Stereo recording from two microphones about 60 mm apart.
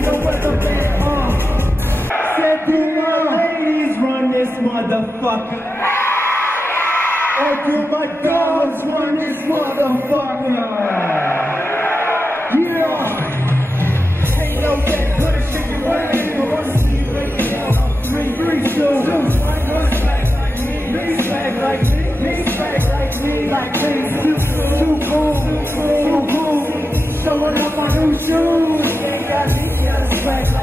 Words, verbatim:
Motherfucker. Or do my dogs run this motherfucker? Yeah. Ain't no that good shit you want to see you right now. Three, three, two, two. One goes back like me. Me back like me. Me back like me. Like me. Too cool. Too cool. Too cool. Showing up my new shoes. Ain't got me. Got a swag like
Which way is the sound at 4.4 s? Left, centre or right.
Right.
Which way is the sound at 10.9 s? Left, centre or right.
Left.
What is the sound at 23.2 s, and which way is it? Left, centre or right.
Music, left.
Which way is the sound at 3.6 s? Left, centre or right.
Right.